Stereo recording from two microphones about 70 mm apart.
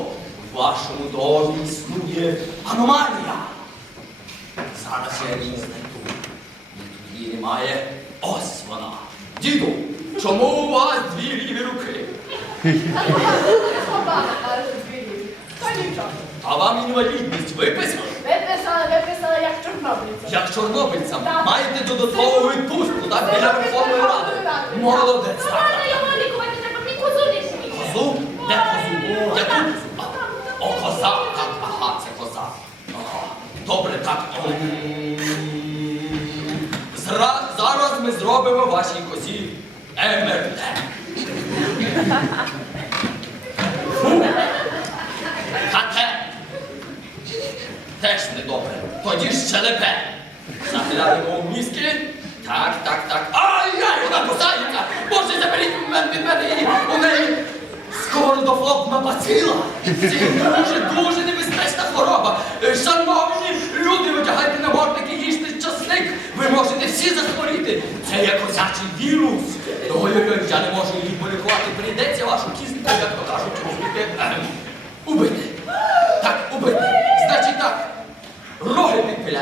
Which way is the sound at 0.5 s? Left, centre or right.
Centre.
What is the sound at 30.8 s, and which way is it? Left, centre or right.
Music, centre.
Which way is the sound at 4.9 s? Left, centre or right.
Centre.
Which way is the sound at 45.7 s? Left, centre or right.
Centre.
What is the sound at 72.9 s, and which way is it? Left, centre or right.
Speech, centre.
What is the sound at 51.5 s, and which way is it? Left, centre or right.
A man's voice, centre.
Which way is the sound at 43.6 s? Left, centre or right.
Right.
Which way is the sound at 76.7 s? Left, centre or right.
Centre.